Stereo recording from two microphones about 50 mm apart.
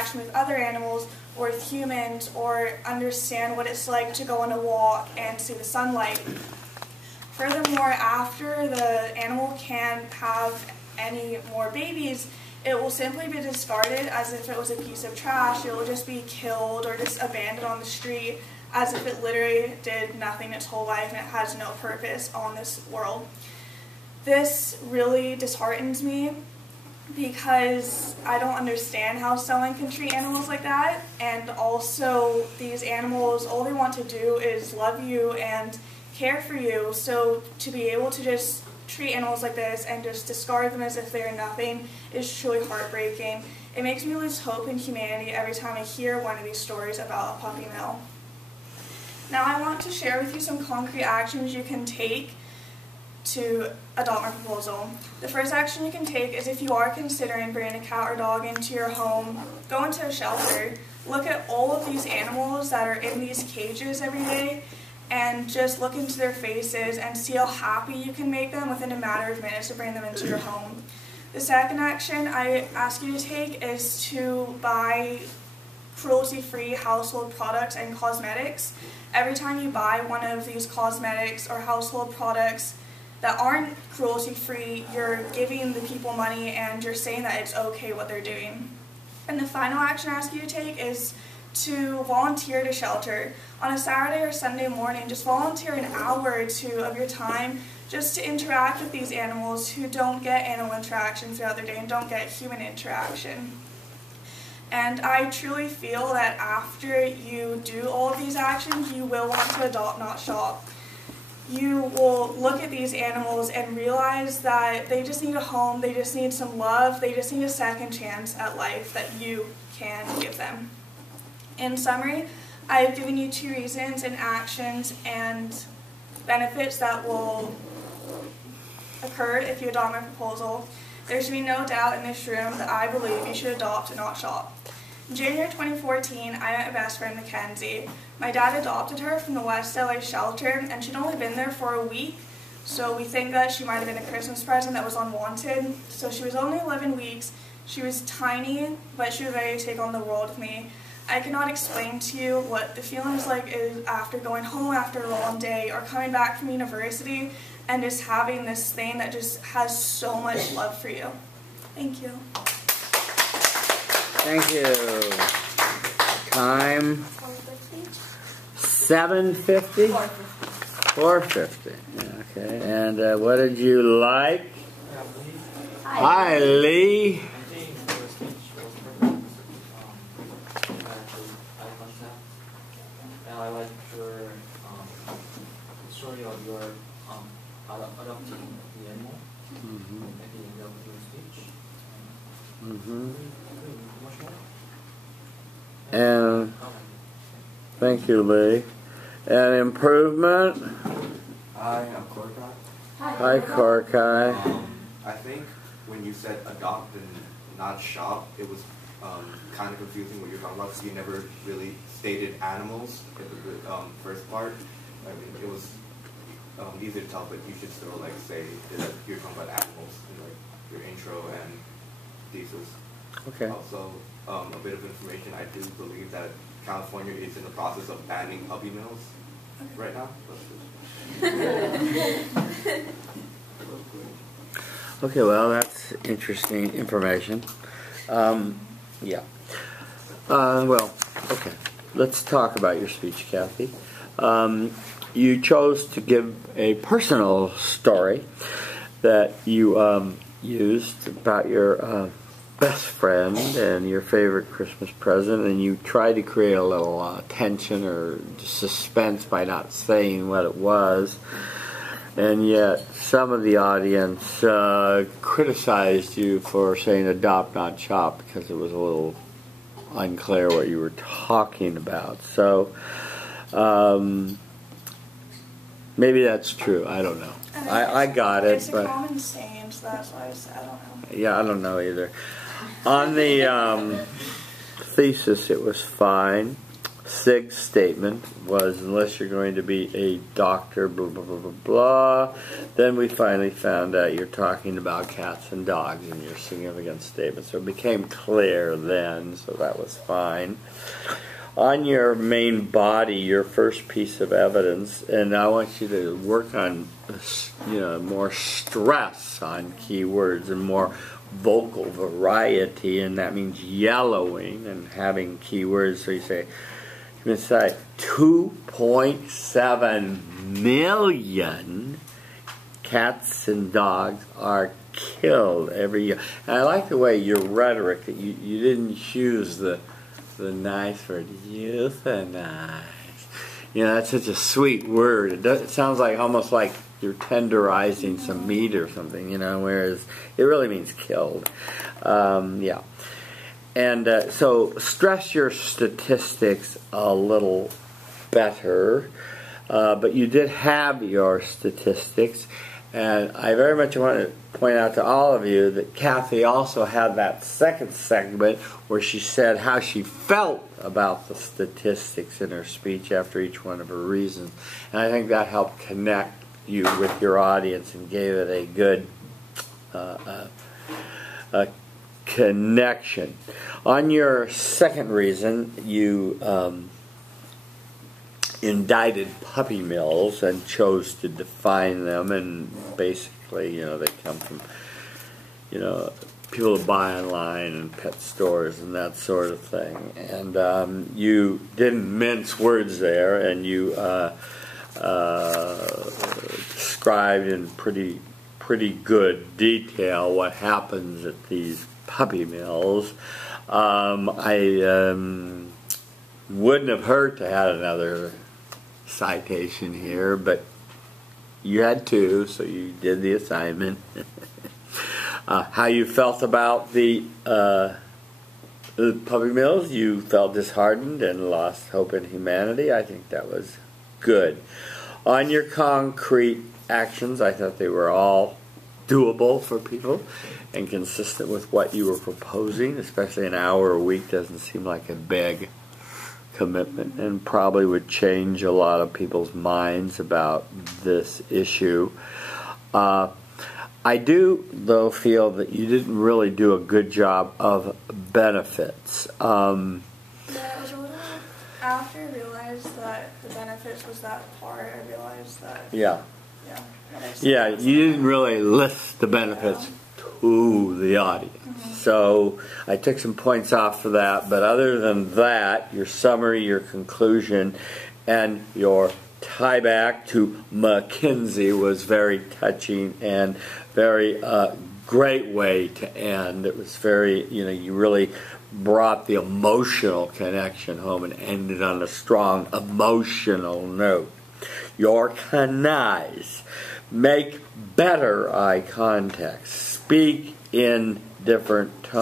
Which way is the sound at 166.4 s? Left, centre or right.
Centre.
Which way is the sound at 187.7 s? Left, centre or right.
Centre.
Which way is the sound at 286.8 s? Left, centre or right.
Right.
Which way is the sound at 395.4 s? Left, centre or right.
Right.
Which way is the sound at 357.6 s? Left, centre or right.
Right.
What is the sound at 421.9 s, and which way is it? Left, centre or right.
Speech, centre.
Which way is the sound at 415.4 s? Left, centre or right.
Centre.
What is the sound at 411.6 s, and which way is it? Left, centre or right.
Speech, centre.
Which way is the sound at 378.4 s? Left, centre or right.
Centre.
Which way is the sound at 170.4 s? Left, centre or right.
Right.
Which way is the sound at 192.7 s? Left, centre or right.
Right.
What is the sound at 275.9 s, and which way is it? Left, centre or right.
A woman's voice, right.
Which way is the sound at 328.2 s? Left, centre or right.
Centre.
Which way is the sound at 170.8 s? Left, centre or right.
Right.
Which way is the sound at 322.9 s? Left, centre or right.
Right.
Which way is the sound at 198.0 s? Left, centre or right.
Right.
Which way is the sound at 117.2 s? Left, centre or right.
Centre.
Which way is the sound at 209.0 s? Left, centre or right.
Right.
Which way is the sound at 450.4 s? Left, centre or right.
Right.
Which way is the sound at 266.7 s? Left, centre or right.
Right.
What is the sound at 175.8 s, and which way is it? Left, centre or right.
Speech, centre.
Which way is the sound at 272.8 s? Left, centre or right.
Right.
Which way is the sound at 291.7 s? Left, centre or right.
Right.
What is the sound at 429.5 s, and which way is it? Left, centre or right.
Speech, centre.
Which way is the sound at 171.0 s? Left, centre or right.
Centre.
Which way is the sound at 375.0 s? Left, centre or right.
Centre.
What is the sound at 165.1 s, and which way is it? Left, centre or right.
Clapping, centre.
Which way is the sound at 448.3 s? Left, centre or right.
Right.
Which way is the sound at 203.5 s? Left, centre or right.
Right.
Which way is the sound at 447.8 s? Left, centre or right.
Centre.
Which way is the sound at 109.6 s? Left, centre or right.
Centre.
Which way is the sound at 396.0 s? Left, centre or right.
Right.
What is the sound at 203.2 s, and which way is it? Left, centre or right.
Speech, right.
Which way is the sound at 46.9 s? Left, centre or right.
Centre.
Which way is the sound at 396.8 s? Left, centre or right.
Centre.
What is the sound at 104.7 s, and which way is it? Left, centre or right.
A woman's voice, centre.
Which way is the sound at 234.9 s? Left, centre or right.
Centre.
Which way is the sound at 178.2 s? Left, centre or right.
Left.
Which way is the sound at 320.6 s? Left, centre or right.
Right.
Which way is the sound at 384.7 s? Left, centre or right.
Centre.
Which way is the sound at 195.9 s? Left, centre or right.
Right.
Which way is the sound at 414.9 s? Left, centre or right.
Right.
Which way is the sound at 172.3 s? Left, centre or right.
Right.